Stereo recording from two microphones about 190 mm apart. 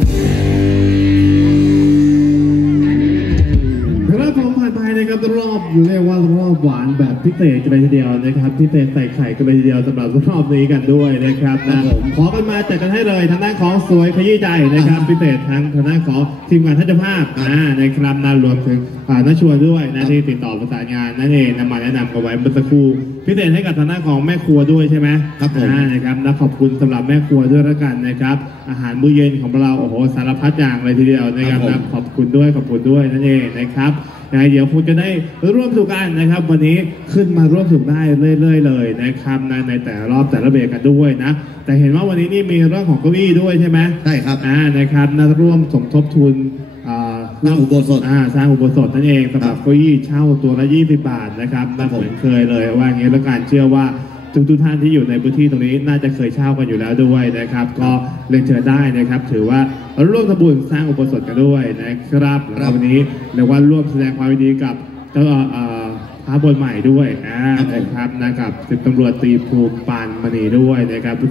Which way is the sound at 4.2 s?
55° right (ahead or behind).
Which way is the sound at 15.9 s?
55° right (ahead or behind).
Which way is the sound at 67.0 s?
5° right (ahead or behind).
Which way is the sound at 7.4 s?
55° right (ahead or behind).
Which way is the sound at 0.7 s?
55° right (ahead or behind).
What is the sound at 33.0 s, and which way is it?
A man's voice, 5° right (ahead or behind).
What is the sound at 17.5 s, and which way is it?
Mantra, 5° right (ahead or behind).